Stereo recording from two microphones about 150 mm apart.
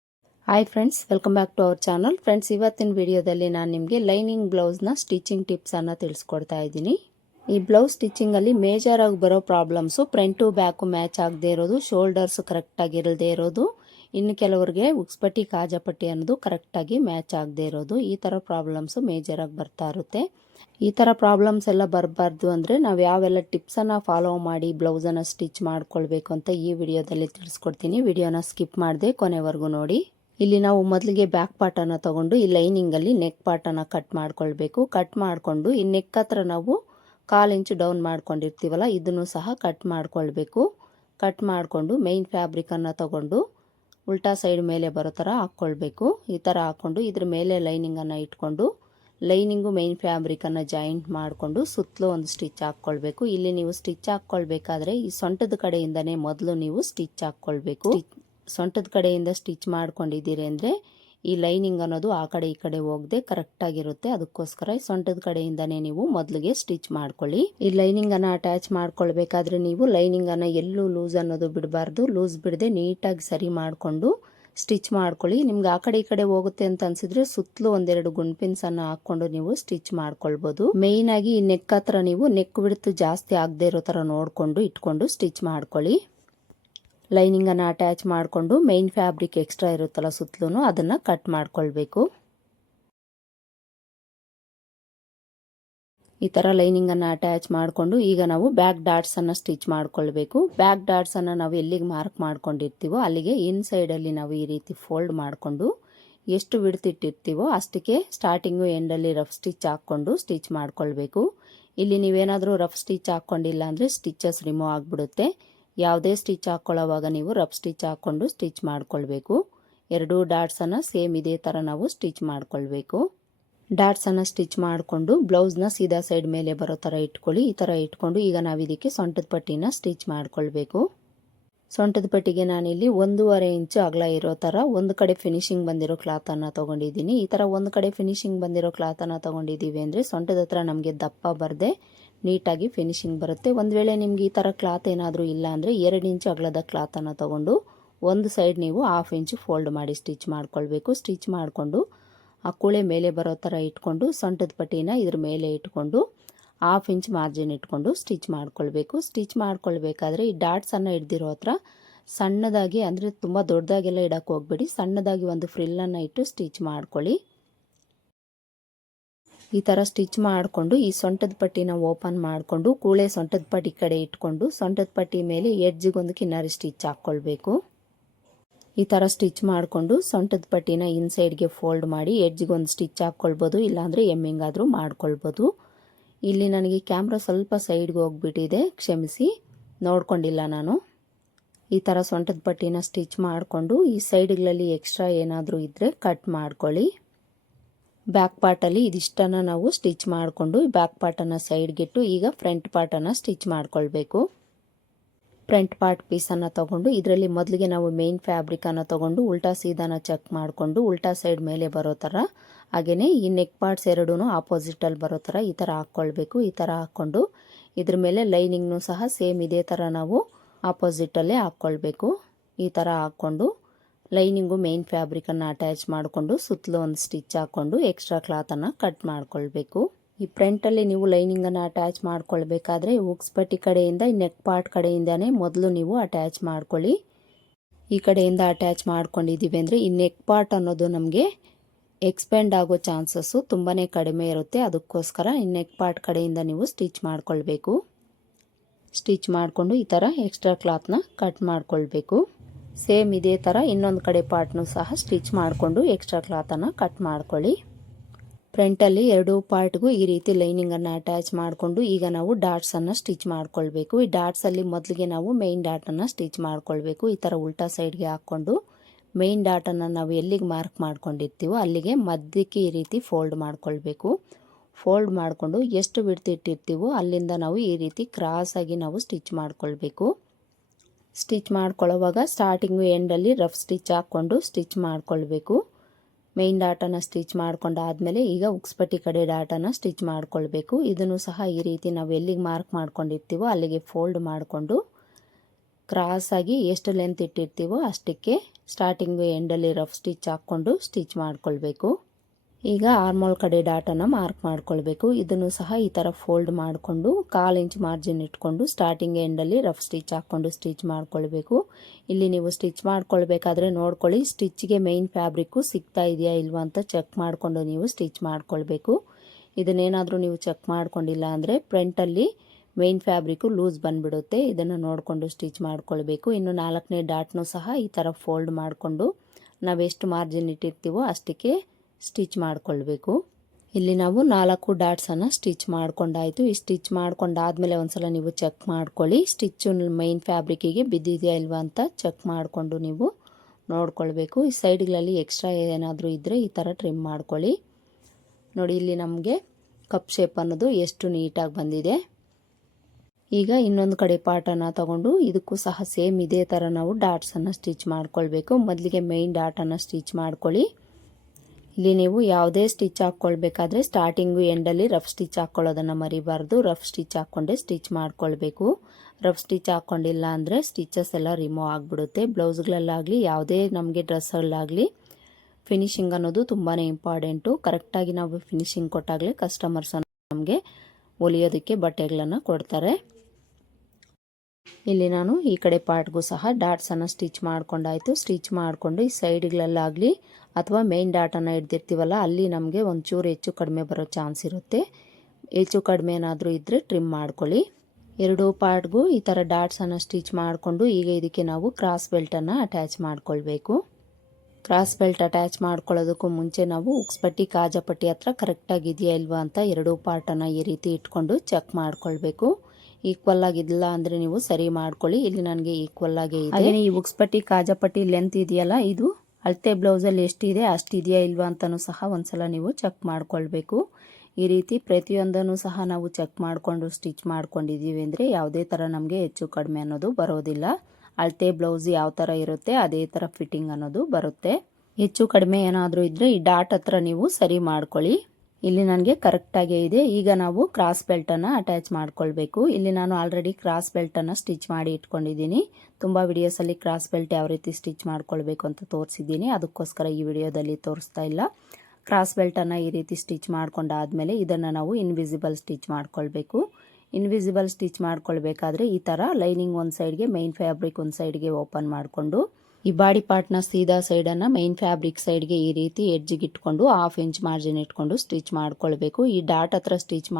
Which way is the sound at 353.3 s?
25° left (ahead or behind).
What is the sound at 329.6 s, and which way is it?
Speech, 30° left (ahead or behind).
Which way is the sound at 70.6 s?
20° left (ahead or behind).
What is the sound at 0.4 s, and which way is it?
Speech, 20° left (ahead or behind).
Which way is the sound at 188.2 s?
25° left (ahead or behind).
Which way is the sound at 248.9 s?
30° left (ahead or behind).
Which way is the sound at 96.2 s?
30° left (ahead or behind).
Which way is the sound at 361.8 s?
30° left (ahead or behind).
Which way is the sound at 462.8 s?
30° left (ahead or behind).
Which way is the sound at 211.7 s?
20° left (ahead or behind).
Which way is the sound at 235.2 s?
30° left (ahead or behind).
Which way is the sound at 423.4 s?
20° left (ahead or behind).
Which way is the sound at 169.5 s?
25° left (ahead or behind).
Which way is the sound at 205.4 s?
30° left (ahead or behind).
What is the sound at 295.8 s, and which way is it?
A woman's voice, 25° left (ahead or behind).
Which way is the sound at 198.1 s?
30° left (ahead or behind).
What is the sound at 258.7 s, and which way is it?
A woman's voice, 30° left (ahead or behind).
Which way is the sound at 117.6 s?
30° left (ahead or behind).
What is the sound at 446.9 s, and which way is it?
A woman's voice, 25° left (ahead or behind).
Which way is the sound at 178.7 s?
30° left (ahead or behind).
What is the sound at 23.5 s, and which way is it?
A woman's voice, 25° left (ahead or behind).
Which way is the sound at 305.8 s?
30° left (ahead or behind).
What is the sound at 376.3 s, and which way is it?
A woman's voice, 30° left (ahead or behind).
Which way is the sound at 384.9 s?
30° left (ahead or behind).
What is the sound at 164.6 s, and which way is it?
A woman's voice, 30° left (ahead or behind).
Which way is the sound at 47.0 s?
25° left (ahead or behind).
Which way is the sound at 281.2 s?
20° left (ahead or behind).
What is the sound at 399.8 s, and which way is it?
A woman's voice, 25° left (ahead or behind).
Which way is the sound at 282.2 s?
25° left (ahead or behind).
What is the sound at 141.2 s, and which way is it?
A woman's voice, 25° left (ahead or behind).